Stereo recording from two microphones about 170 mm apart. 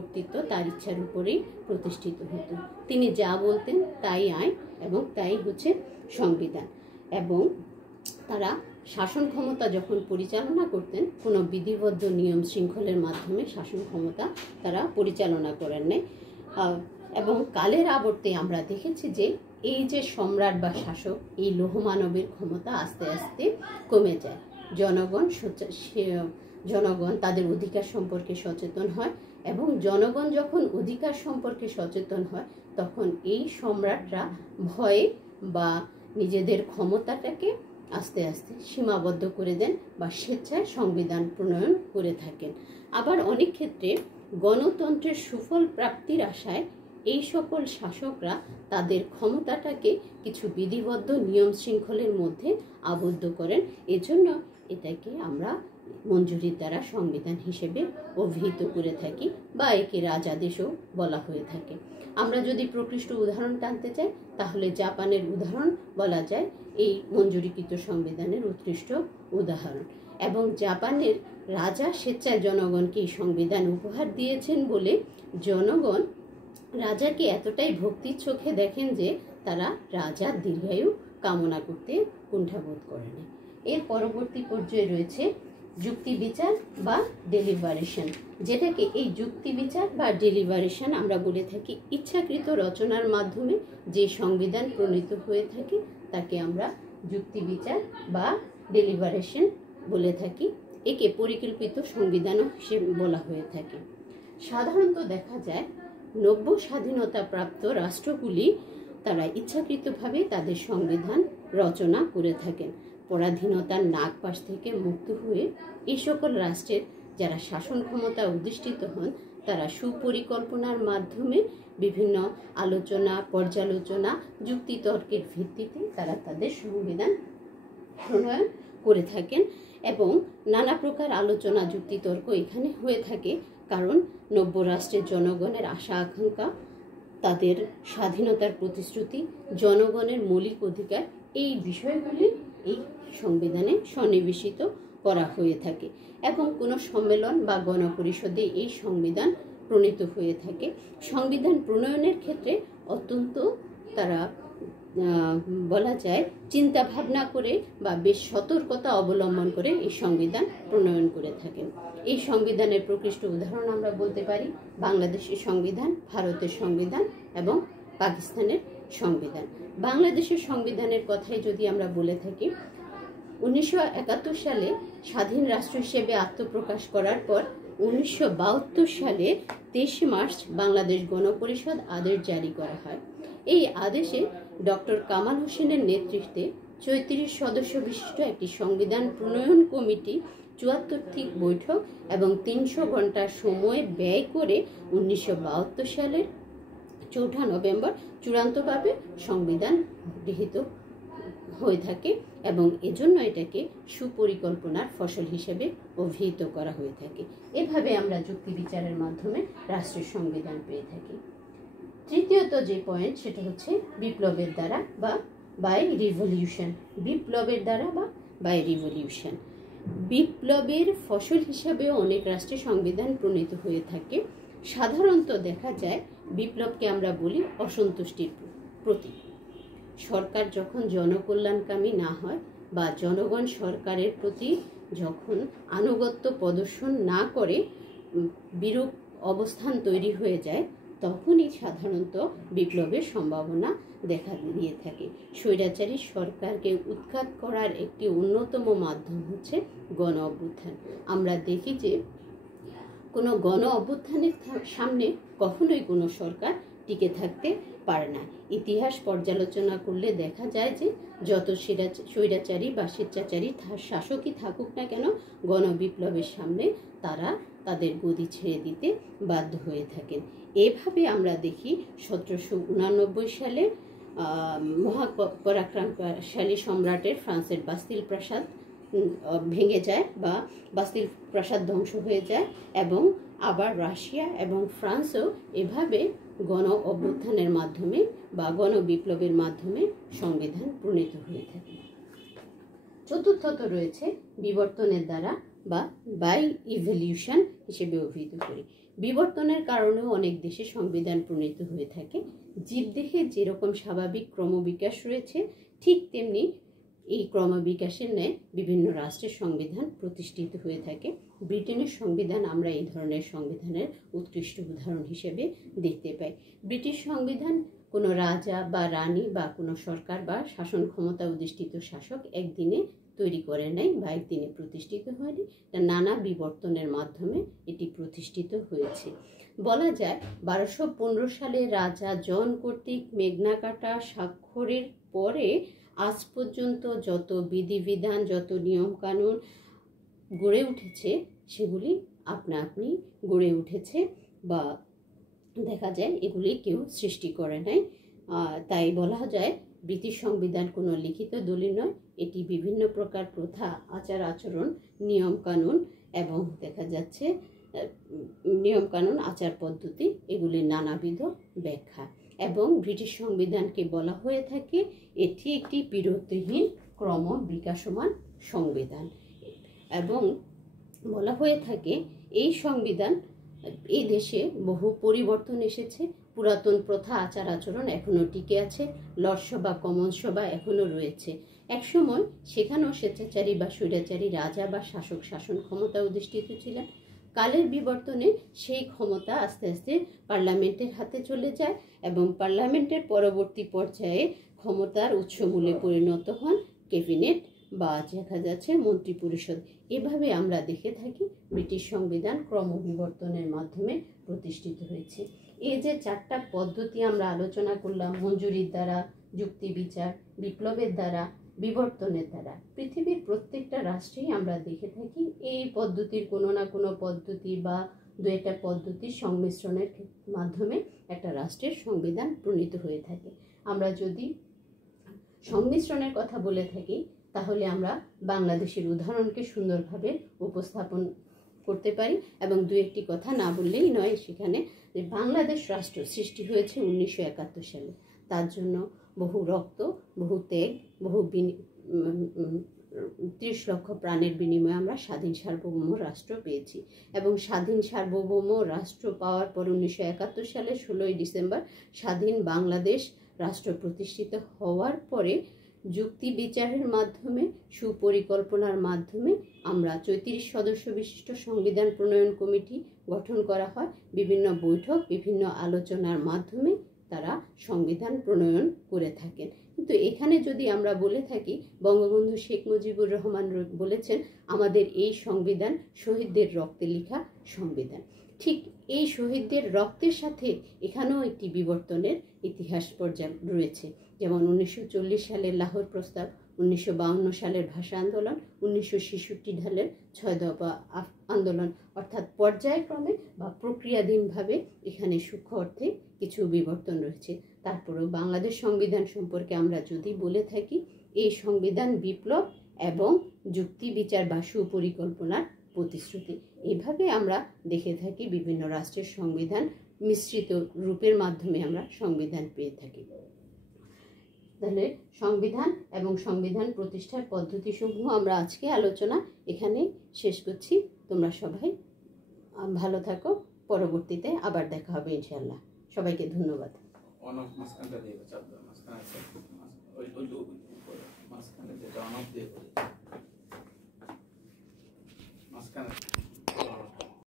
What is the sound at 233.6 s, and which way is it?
A woman's voice, 25° right (ahead or behind).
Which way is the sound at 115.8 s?
25° right (ahead or behind).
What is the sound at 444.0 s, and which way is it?
Speech, 25° right (ahead or behind).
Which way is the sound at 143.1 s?
30° right (ahead or behind).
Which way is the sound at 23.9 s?
25° right (ahead or behind).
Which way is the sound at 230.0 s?
30° right (ahead or behind).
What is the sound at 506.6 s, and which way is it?
Speech, 25° right (ahead or behind).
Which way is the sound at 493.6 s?
25° right (ahead or behind).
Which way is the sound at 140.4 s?
30° right (ahead or behind).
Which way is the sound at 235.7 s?
25° right (ahead or behind).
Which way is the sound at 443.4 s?
25° right (ahead or behind).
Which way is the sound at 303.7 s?
30° right (ahead or behind).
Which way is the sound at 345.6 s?
35° right (ahead or behind).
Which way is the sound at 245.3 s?
30° right (ahead or behind).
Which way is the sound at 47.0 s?
30° right (ahead or behind).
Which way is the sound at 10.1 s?
30° right (ahead or behind).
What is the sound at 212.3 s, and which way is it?
A woman's voice, 20° right (ahead or behind).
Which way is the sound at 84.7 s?
20° right (ahead or behind).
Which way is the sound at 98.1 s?
25° right (ahead or behind).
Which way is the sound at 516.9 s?
20° right (ahead or behind).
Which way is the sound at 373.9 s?
25° right (ahead or behind).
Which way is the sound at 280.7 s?
35° right (ahead or behind).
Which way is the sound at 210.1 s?
15° right (ahead or behind).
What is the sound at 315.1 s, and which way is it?
A woman's voice, 30° right (ahead or behind).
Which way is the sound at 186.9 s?
25° right (ahead or behind).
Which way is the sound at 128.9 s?
35° right (ahead or behind).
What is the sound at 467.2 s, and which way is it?
Speech, 25° right (ahead or behind).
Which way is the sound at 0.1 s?
30° right (ahead or behind).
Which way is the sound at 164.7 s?
25° right (ahead or behind).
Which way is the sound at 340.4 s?
30° right (ahead or behind).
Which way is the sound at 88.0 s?
25° right (ahead or behind).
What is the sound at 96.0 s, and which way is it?
A woman's voice, 25° right (ahead or behind).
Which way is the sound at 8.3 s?
30° right (ahead or behind).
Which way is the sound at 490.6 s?
25° right (ahead or behind).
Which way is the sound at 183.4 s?
25° right (ahead or behind).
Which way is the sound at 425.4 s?
20° right (ahead or behind).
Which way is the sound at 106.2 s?
25° right (ahead or behind).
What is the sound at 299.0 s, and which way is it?
A woman's voice, 30° right (ahead or behind).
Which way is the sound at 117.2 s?
25° right (ahead or behind).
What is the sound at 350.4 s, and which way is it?
A woman's voice, 25° right (ahead or behind).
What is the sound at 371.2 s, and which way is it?
A woman's voice, 30° right (ahead or behind).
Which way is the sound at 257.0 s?
40° right (ahead or behind).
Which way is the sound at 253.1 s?
25° right (ahead or behind).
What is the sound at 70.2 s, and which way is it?
A woman's voice, 25° right (ahead or behind).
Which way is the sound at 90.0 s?
25° right (ahead or behind).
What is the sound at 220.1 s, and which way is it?
A woman's voice, 30° right (ahead or behind).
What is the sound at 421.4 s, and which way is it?
A woman's voice, 25° right (ahead or behind).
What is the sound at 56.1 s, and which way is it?
Speech, 30° right (ahead or behind).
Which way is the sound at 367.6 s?
25° right (ahead or behind).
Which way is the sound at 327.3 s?
30° right (ahead or behind).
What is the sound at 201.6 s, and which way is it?
A woman's voice, 25° right (ahead or behind).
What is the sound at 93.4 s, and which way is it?
A woman's voice, 25° right (ahead or behind).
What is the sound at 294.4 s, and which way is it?
A woman's voice, 20° right (ahead or behind).